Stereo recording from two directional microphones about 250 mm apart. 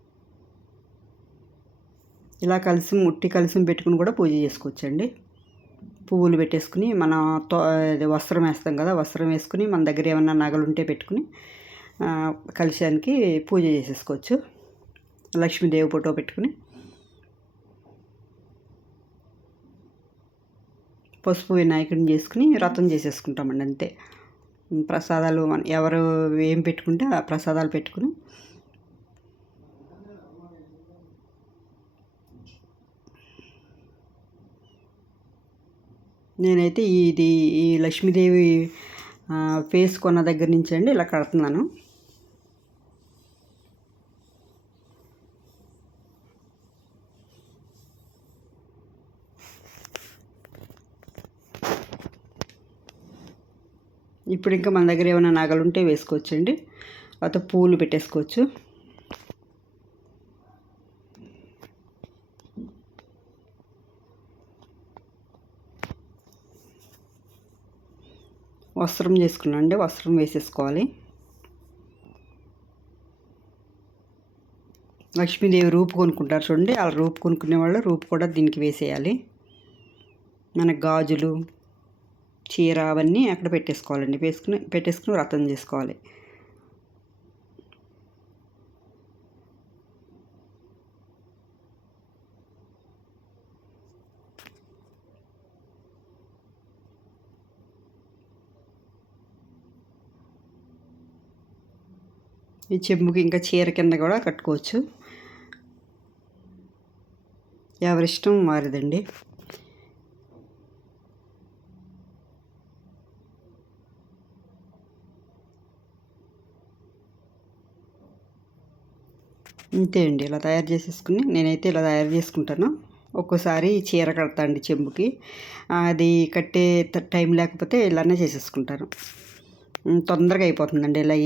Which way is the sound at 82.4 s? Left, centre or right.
Centre.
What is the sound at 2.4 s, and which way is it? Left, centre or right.
Speech, centre.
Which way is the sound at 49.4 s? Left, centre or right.
Right.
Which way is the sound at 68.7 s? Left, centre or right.
Centre.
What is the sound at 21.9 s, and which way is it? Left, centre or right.
Speech, centre.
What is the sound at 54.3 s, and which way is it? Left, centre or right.
Speech, centre.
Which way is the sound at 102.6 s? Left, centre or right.
Centre.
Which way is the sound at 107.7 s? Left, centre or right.
Centre.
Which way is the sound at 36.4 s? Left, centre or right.
Centre.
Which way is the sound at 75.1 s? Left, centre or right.
Centre.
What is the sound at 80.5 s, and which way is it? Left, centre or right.
Speech, centre.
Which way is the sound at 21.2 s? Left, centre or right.
Centre.